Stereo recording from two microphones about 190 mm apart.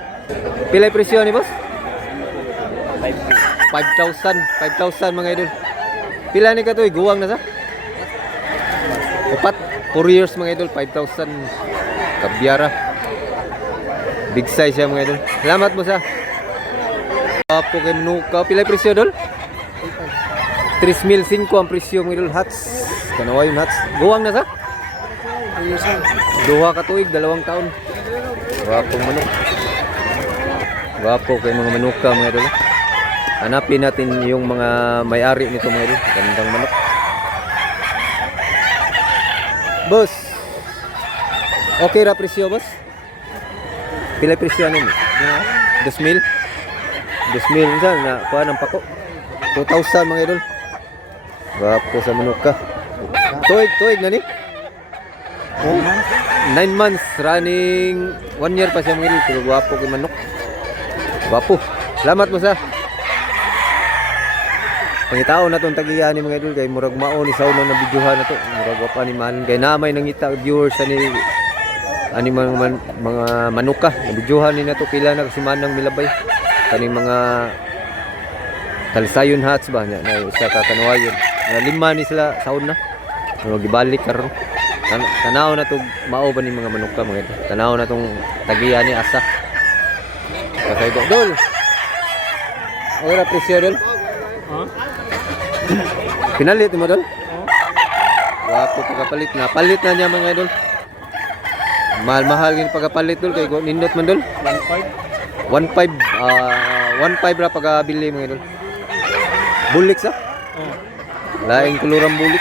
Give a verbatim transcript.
Pilay presyo ni boss? five thousand. five thousand mga idol. Pila ni ka to? Guwang na sa? Upat. four years mga idol. five thousand. Kabyara. Big size siya mga idol. Salamat mo sa. Apo kay Nuka. Pilay presyo idol? three mil five ang presyo mga idol. Hats. Kanawa yung hats. Guwang na sa? Duha ka tuig. Dalawang taon. Wapong manok. Wapo kay mga manuka mga idol. Hanapin natin yung mga may-ari nito mga idol. Gandang manok. Boss. Okay ra presyo boss? Pila presyo ano mo? two mil. two mil saan na kuha ng pako. two thousand mga idol. Wapo sa manuka. Tuig, tuig na ni? Oh, nine months running. one year pa siya mga idol. Pero wapo kay manok. Wapo. Salamat mo sa. Pangitao na itong tagiyan ni mga idol. Kay murag maon ni sauna na videohan na ito. Murag wapa ni man. Kay namay nangita viewers ani ani mga, man, mga manuka. Na videohan ni na ito. Pila na kasi manang milabay. Kani mga talisayon hats ba niya. Na isa kakanawayon. Na lima ni sila sauna. Murag ibalik karon. Tan tanaw na ito. Mao ba ni mga manuka mga idol. Tanaw na itong tagiyan ni asa. Pasay do. Dol. Ora presyo dol. Ha? Pinalit mo dol? Oh. Wapo pagkapalit na. Palit na niya mga idol. Mahal-mahal gin pagkapalit dol kay nindot man dol. one five. one five ah one five ra pagabili mga idol. Bulik sa? Oh. Laing kulurang bulik.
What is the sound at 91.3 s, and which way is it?
Chicken, 30° right (ahead or behind).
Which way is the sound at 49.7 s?
20° left (ahead or behind).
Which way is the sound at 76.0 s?
55° right (ahead or behind).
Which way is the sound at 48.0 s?
10° left (ahead or behind).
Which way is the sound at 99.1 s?
Centre (ahead or behind).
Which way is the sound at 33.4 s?
5° left (ahead or behind).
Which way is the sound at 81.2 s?
60° right (ahead or behind).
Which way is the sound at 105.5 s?
5° left (ahead or behind).